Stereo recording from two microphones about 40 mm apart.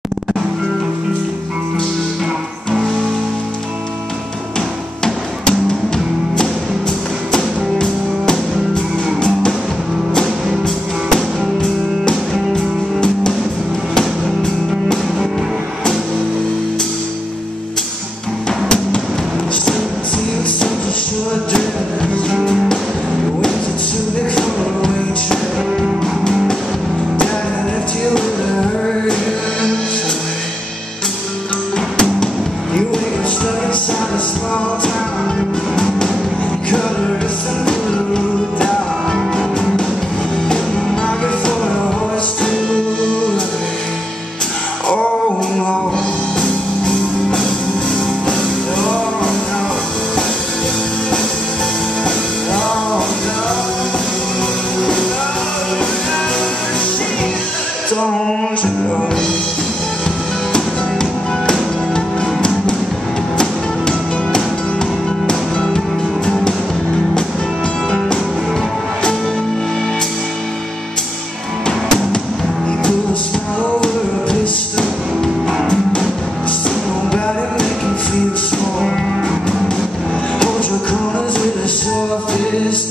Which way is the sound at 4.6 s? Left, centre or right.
Centre.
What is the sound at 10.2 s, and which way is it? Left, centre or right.
Music, centre.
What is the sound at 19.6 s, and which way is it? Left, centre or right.
Music, centre.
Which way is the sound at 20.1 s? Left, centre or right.
Centre.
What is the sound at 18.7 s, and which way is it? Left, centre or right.
Music, centre.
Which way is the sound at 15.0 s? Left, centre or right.
Centre.